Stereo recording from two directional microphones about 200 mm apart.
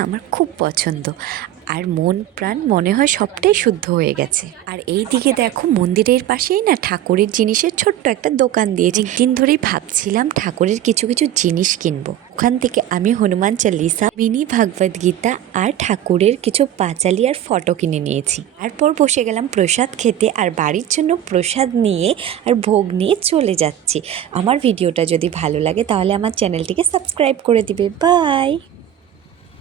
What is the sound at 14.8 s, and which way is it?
Speech, 35° right (ahead or behind).